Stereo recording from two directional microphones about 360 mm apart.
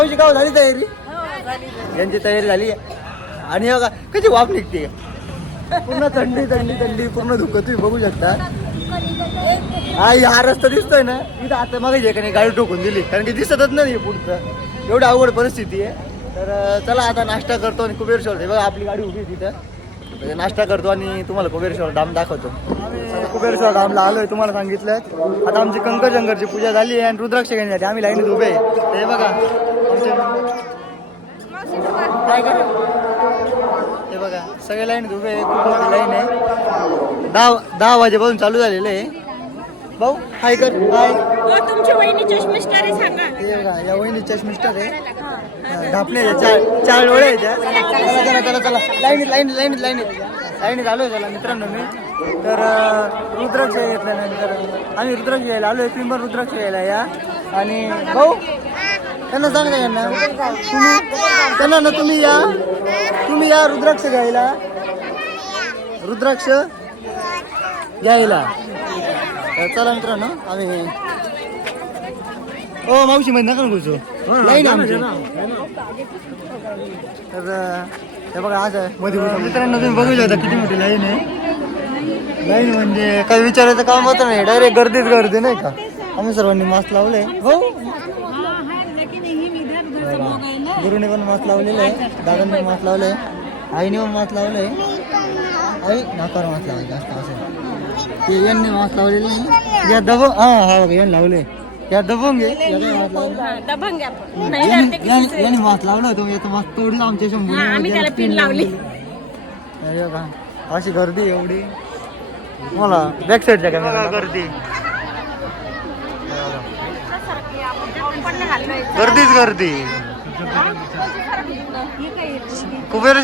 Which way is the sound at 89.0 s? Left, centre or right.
Centre.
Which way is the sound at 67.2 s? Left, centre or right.
Centre.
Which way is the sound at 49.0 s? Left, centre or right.
Centre.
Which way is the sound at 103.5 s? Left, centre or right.
Centre.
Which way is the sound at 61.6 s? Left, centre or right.
Centre.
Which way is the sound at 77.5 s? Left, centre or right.
Centre.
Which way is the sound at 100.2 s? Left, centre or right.
Centre.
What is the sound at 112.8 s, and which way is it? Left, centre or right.
Speech, centre.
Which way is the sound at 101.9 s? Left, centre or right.
Centre.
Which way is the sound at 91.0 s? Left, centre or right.
Right.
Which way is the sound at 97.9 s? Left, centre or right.
Centre.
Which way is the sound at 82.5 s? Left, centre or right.
Centre.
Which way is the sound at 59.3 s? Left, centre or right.
Centre.